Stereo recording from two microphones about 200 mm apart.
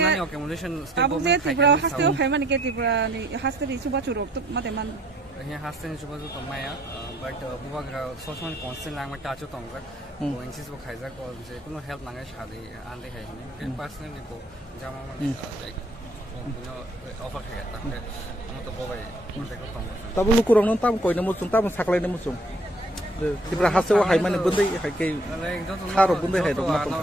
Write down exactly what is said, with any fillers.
Nani accumulation step. Abu zai tibra haste o payment ke tibra ni haste di suba churok tu mateman. Ini haste ni suba tu tamaya, but buat gra social constant lang macam tacu tongzak. वो insists वो खाइजा को जे कोनो help मांगे शादी आंदे है नहीं personally को जामा में लाइक नो ऑफर है ता हम तो बोले मुझे को तंग तब लोग कुरान नंता कोई न मुझुं तब सकले न मुझुं तिब्रा हासे वो हाई माने बंदे हाई के थारो बंदे है तो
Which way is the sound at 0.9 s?
60° right (ahead or behind).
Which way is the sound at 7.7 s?
Centre (ahead or behind).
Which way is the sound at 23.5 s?
5° left (ahead or behind).